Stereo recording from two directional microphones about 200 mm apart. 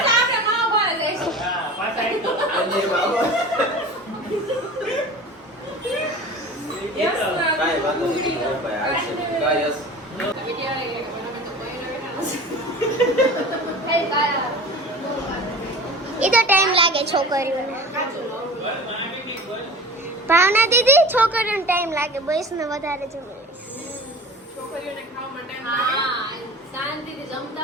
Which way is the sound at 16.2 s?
10° right (ahead or behind).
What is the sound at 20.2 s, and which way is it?
A child's voice, 10° right (ahead or behind).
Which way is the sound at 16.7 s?
30° right (ahead or behind).